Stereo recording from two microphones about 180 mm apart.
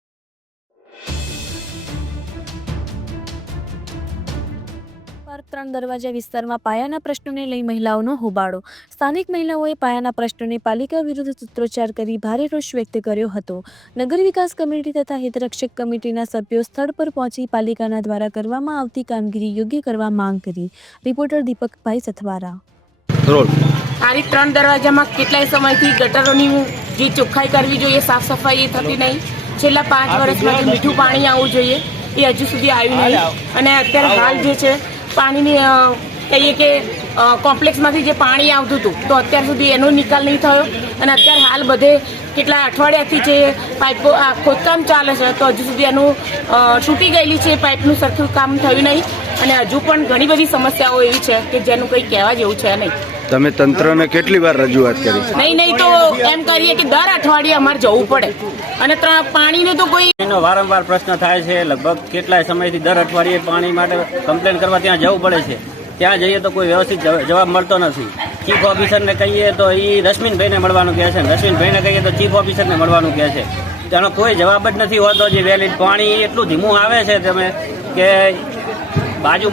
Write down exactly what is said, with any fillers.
Park ત્રણ દરવાજા વિસ્તારમાં પાયાના પ્રશ્નોને લઈ મહિલાઓનો હોબાળો. સ્થાનિક મહિલાઓએ પાયાના પ્રશ્નોને પાલિકા વિરુદ્ધ સૂત્રોચ્ચાર કરી ભારે રોષ વ્યક્ત કર્યો હતો. નગર વિકાસ કમિટી તથા હિતરક્ષક કમિટીના સભ્યો સ્થળ પર પહોંચી પાલિકાના દ્વારા કરવામાં આવતી કામગીરી યોગ્ય કરવા માંગ કરી. રિપોર્ટર દીપકભાઈ સથવારા. તારીખ ત્રણ દરવાજામાં કેટલાય સમયથી ગટરોની જે ચોખ્ખાઈ કરવી જોઈએ, સાફ સફાઈ એ થતી નહીં. છેલ્લા પાંચ વર્ષમાંથી મીઠું પાણી આવવું જોઈએ એ હજુ સુધી આવ્યું નહીં. અને અત્યારે હાલ જે છે પાણીની કહીએ કે કોમ્પ્લેક્સમાંથી જે પાણી આવતું હતું તો અત્યાર સુધી એનો નિકાલ નહીં થયો. અને અત્યારે હાલ બધે કેટલા અઠવાડિયાથી જે પાઇપો ખોદકામ ચાલે છે તો હજુ સુધી એનું તૂટી ગયેલી છે પાઇપનું સરખું કામ થયું નહીં. અને હજુ પણ ઘણી બધી સમસ્યાઓ એવી છે કે જેનું કંઈ કહેવા જેવું છે નહીં. તમે તંત્રને કેટલી વાર રજૂઆત કરી? નહીં નહીં તો એમ કરીએ કે દર અઠવાડિયે અમારે જવું પડે. અને પાણીનો તો કોઈ એનો વારંવાર પ્રશ્ન થાય છે. લગભગ કેટલાય સમયથી દર અઠવાડિયે પાણી માટે કમ્પ્લેન કરવા ત્યાં જવું પડે છે. ત્યાં જઈએ તો કોઈ વ્યવસ્થિત જવાબ મળતો નથી. ચીફ ઓફિસરને કહીએ તો એ રશ્મિનભાઈને મળવાનું કહે છે, રશ્મિનભાઈને કહીએ તો ચીફ ઓફિસરને મળવાનું કહે છે. તેનો કોઈ જવાબ જ નથી હોતો. જે વેલિડ પાણી એટલું ધીમું આવે છે તમે કે બાજુ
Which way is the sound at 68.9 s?
10° left (ahead or behind).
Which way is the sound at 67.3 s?
10° left (ahead or behind).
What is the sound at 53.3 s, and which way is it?
A man's voice, centre (ahead or behind).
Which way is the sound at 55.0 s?
25° left (ahead or behind).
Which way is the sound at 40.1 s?
25° left (ahead or behind).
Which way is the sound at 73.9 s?
10° left (ahead or behind).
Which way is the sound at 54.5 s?
10° right (ahead or behind).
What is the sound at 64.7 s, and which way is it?
A man's voice, 10° left (ahead or behind).